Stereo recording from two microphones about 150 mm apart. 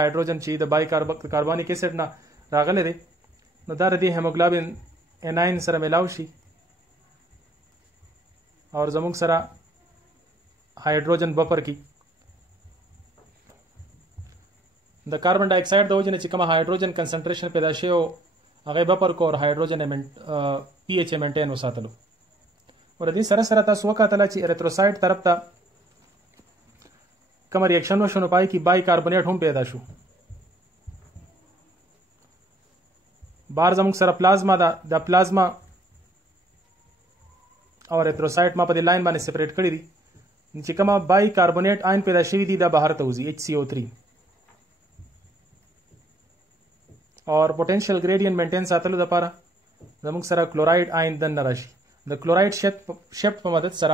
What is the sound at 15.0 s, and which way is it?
Speech, 25° right (ahead or behind).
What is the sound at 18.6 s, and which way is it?
A man's voice, 35° right (ahead or behind).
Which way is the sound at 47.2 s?
20° right (ahead or behind).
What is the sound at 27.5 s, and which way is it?
Speech, 20° right (ahead or behind).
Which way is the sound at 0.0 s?
20° right (ahead or behind).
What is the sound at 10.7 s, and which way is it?
Speech, 25° right (ahead or behind).